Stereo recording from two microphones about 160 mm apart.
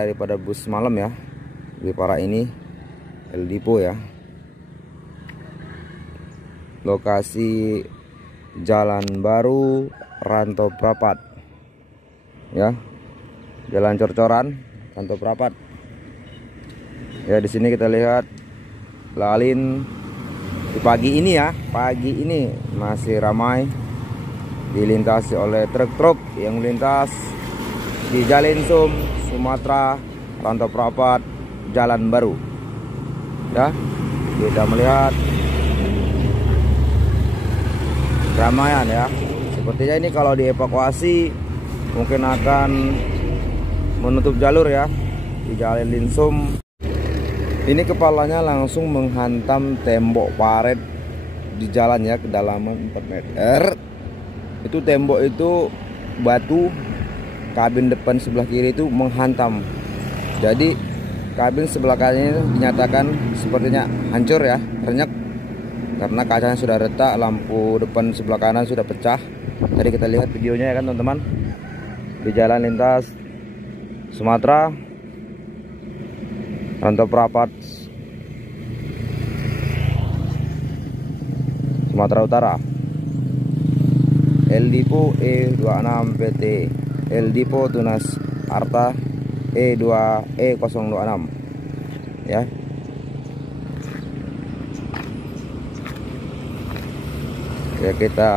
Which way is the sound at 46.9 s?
65° right (ahead or behind).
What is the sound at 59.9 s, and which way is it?
Vehicle, 65° right (ahead or behind).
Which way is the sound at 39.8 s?
25° left (ahead or behind).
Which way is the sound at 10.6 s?
55° left (ahead or behind).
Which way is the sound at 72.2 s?
15° left (ahead or behind).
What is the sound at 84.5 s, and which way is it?
Speech, 20° left (ahead or behind).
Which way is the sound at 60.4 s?
30° left (ahead or behind).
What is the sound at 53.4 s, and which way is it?
Speech, 35° left (ahead or behind).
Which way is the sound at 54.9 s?
35° left (ahead or behind).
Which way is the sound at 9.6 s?
60° left (ahead or behind).